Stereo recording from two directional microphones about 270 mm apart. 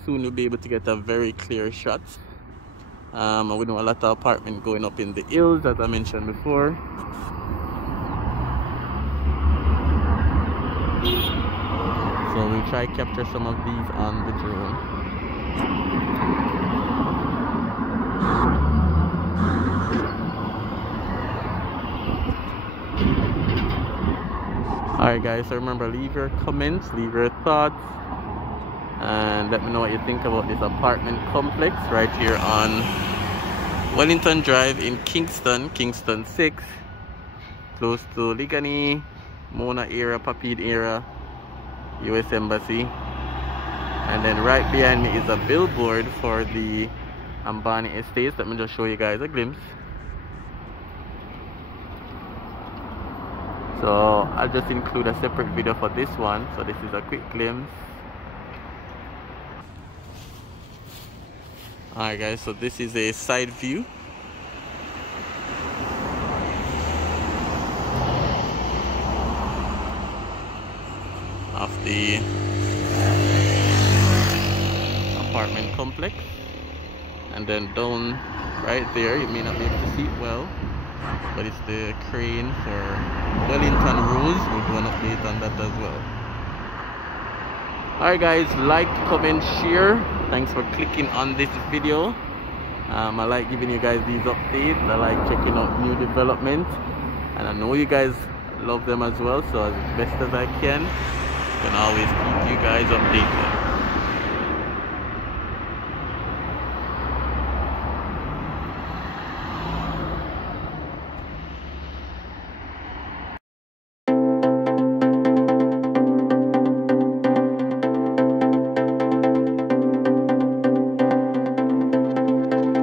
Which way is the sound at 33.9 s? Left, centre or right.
Centre.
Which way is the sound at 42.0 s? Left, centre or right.
Centre.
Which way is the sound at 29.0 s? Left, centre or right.
Centre.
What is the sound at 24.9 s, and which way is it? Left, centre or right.
Speech, centre.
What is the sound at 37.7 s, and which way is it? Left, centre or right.
Speech, centre.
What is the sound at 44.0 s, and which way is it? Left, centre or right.
Speech, centre.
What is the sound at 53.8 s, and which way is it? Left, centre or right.
Speech, centre.